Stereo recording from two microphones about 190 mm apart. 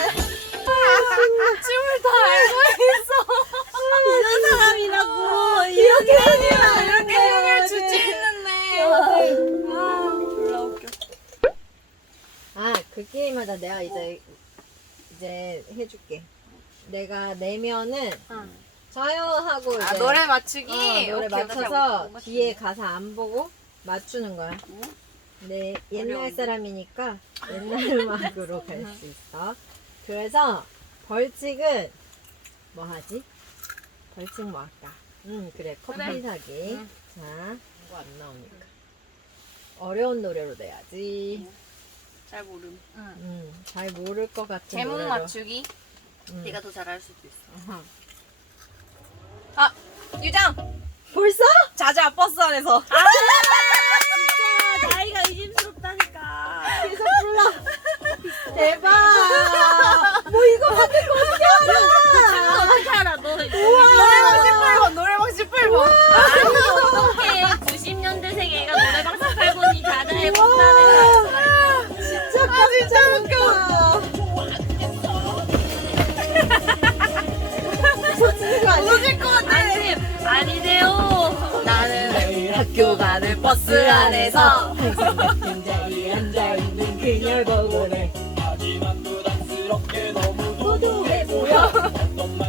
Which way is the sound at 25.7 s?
25° right (ahead or behind).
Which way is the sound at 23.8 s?
35° right (ahead or behind).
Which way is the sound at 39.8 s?
35° right (ahead or behind).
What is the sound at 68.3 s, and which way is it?
Speech, 5° left (ahead or behind).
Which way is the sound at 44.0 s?
35° right (ahead or behind).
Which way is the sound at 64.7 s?
10° right (ahead or behind).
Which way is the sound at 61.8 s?
35° right (ahead or behind).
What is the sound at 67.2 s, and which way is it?
Music, 10° right (ahead or behind).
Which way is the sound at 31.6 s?
25° right (ahead or behind).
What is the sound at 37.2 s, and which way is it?
Speech, 35° right (ahead or behind).